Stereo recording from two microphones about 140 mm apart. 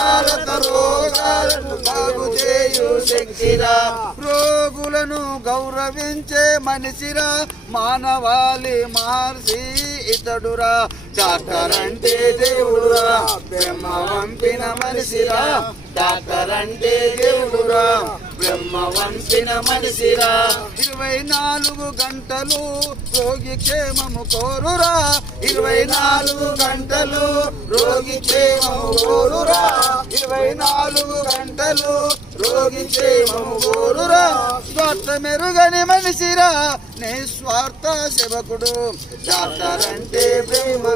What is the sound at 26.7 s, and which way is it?
Mantra, 25° left (ahead or behind).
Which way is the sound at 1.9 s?
5° left (ahead or behind).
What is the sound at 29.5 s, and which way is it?
Mantra, 25° left (ahead or behind).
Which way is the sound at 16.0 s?
30° left (ahead or behind).